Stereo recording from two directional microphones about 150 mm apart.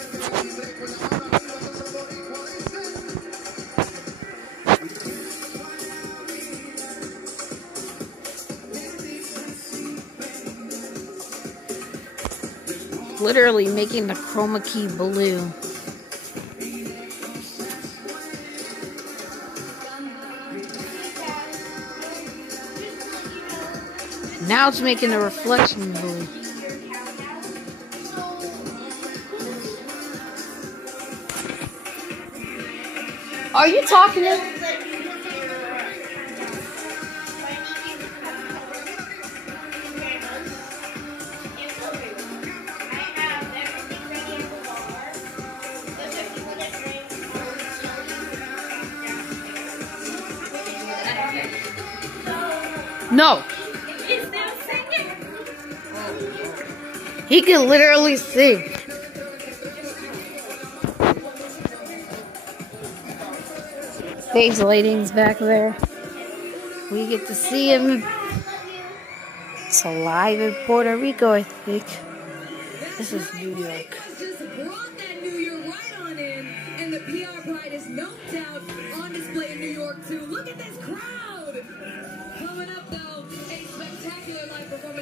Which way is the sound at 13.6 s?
10° left (ahead or behind).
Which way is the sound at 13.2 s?
20° left (ahead or behind).